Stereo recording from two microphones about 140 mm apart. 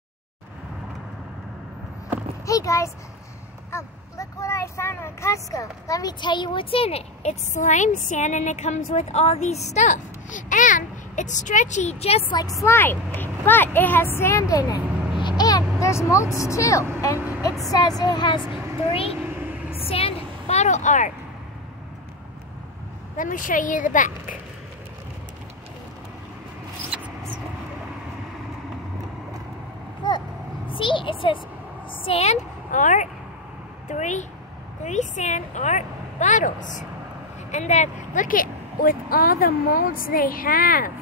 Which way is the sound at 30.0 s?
30° left (ahead or behind).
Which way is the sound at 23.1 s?
70° left (ahead or behind).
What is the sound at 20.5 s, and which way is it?
Vehicle, 55° left (ahead or behind).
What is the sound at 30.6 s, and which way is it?
A child's voice, 35° left (ahead or behind).